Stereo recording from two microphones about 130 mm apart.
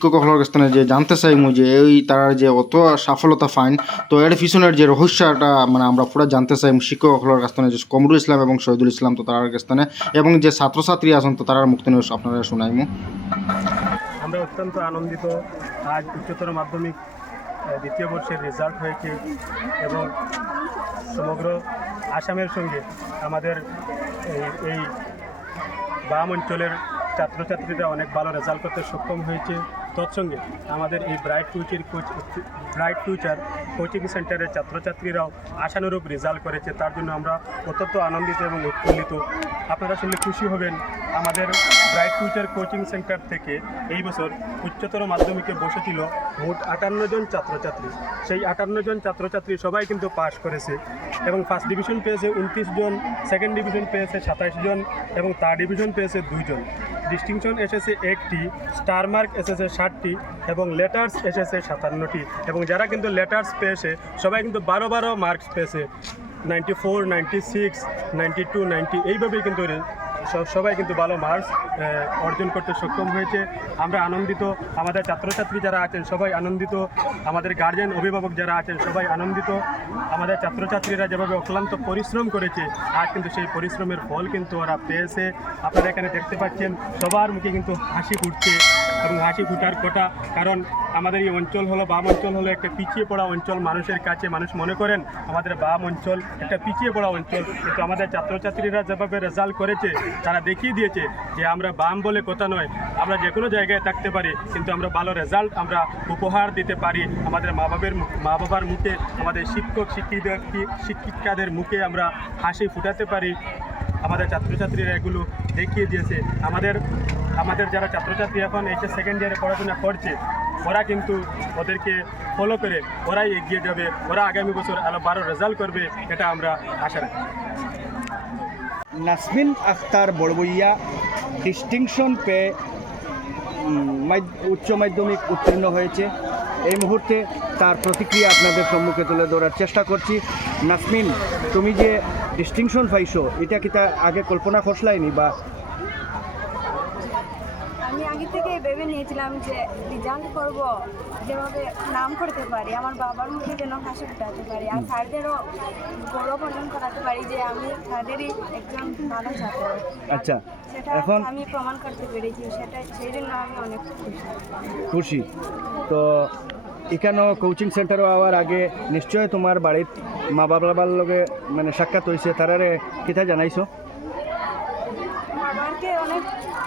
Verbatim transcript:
সকলের যে জানতে চাইমু যে এই তারা যে অত সফলতা পান তো এর পিছনের যে রহস্যটা মানে আমরা পুরো জানতে চাইমু শিক্ষকসকলের কাছ থেকে যে কমরুল ইসলাম এবং শহীদুল ইসলাম তো তার কাছ থেকে এবং যে ছাত্রছাত্রী আছেন তো তার মুক্তি নিয়ে আপনারা শোনাইমু। আমরা অত্যন্ত আনন্দিত আজ উচ্চতর মাধ্যমিক দ্বিতীয় বর্ষের রেজাল্ট হয়েছে এবং সমগ্র আসামের সঙ্গে আমাদের এই বাম অঞ্চলের ছাত্রছাত্রীরা অনেক ভালো রেজাল্ট করতে সক্ষম হয়েছে। তৎসঙ্গে আমাদের এই bright future coach bright future coaching সেন্টারের ছাত্রছাত্রীরাও আশানুরূপ রেজাল্ট করেছে, তার জন্য আমরা অত্যন্ত আনন্দিত এবং উৎফুল্লিত। আপনারা শুনলে খুশি হবেন আমাদের ব্রাইট ফিউচার কোচিং সেন্টার থেকে এই বছর উচ্চতর মাধ্যমিকে বসেছিল মোট আটান্ন জন ছাত্রছাত্রী। সেই আটান্ন জন ছাত্রছাত্রী সবাই কিন্তু পাস করেছে এবং ফার্স্ট ডিভিশন পেয়েছে উনত্রিশ জন, সেকেন্ড ডিভিশন পেয়েছে সাতাইশ জন এবং থার্ড ডিভিশন পেয়েছে দুইজন। ডিস্টিংশন এসেছে একটি, স্টার মার্ক এসেছে ষাটটি এবং লেটার্স এসেছে সাতান্নটি এবং যারা কিন্তু লেটার্স পেয়েছে সবাই কিন্তু বারো বারো মার্কস পেয়েছে, ninety four ninety six ninety two ninety এইভাবেই কিন্তু সবাই কিন্তু ভালো মার্কস অর্জন করতে সক্ষম হয়েছে। আমরা আনন্দিত, আমাদের ছাত্রছাত্রী যারা আছেন সবাই আনন্দিত, আমাদের গার্জেন অভিভাবক যারা আছেন সবাই আনন্দিত। আমাদের ছাত্রছাত্রীরা যেভাবে অক্লান্ত পরিশ্রম করেছে আজ কিন্তু সেই পরিশ্রমের ফল কিন্তু ওরা পেয়েছে। আপনারা এখানে দেখতে পাচ্ছেন সবার মুখে কিন্তু হাসি ফুটছে এবং হাসি ফুটার কথা, কারণ আমাদের এই অঞ্চল হলো বাম অঞ্চল হলো একটা পিছিয়ে পড়া অঞ্চল। মানুষের কাছে মানুষ মনে করেন আমাদের বাম অঞ্চল একটা পিছিয়ে পড়া অঞ্চল, কিন্তু আমাদের ছাত্রছাত্রীরা যেভাবে রেজাল্ট করেছে তারা দেখিয়ে দিয়েছে যে আমরা বাম বলে কথা নয়, আমরা যে কোনো জায়গায় থাকতে পারি কিন্তু আমরা ভালো রেজাল্ট আমরা উপহার দিতে পারি। আমাদের মা বাবার মা বাবার মুখে, আমাদের শিক্ষক শিক্ষিকা শিক্ষিকাদের মুখে আমরা হাসি ফুটাতে পারি। আমাদের ছাত্রছাত্রীরা এগুলো দেখিয়ে দিয়েছে। আমাদের আমাদের যারা ছাত্রছাত্রী এখন এইচএস সেকেন্ড ইয়ারে পড়াশোনা করছে ওরা কিন্তু ওদেরকে ফলো করে ওরাই এগিয়ে যাবে, ওরা আগামী বছর আরও ভালো রেজাল্ট করবে, এটা আমরা আশা রাখি। নাসমিন আখতার বড়বইয়া ডিস্টিংশন পেয়ে উচ্চ মাধ্যমিক উত্তীর্ণ হয়েছে। এই মুহূর্তে তার প্রতিক্রিয়া আপনাদের সম্মুখে তুলে ধরার চেষ্টা করছি। নাসমিন, তুমি যে ডিস্টিংশন পাইছো এটা কি তা আগে কল্পনা করছলাইনি? বা আমি আগে থেকে ভেবে নিয়েছিলাম যে রেজাল্ট করব, যেভাবে নাম করতে পারি, আমার বাবার মুখে যেন হাসি ফুটাতে পারি আর স্যারদেরও গৌরব অর্জন করাতে পারি যে আমি তাদেরই একজন ভালো ছাত্র। আচ্ছা, সেটা এখন আমি প্রমাণ করতে পেরেছি, সেটা সেই জন্য আমি অনেক খুশি খুশি তো এখানেও কোচিং সেন্টারও আওয়ার আগে নিশ্চয় তোমার বাড়ির মা বাবার লগে মানে সাক্ষাৎ হয়েছে, তারারে কিতা জানাইছো?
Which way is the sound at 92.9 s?
40° left (ahead or behind).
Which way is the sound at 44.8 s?
25° left (ahead or behind).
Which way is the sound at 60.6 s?
35° left (ahead or behind).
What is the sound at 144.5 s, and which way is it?
A man's voice, 90° right.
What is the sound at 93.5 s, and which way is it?
Speech, 20° left (ahead or behind).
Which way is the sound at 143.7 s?
65° right (ahead or behind).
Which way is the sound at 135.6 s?
90° right.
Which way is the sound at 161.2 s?
10° left (ahead or behind).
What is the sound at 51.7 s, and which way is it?
Speech, 30° left (ahead or behind).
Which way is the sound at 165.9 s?
85° right.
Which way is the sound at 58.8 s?
55° left (ahead or behind).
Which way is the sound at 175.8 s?
10° left (ahead or behind).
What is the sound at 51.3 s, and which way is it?
Speech, 20° left (ahead or behind).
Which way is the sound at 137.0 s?
75° right (ahead or behind).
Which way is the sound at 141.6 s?
85° right.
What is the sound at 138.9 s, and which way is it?
Speech, 60° right (ahead or behind).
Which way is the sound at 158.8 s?
5° left (ahead or behind).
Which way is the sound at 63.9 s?
10° left (ahead or behind).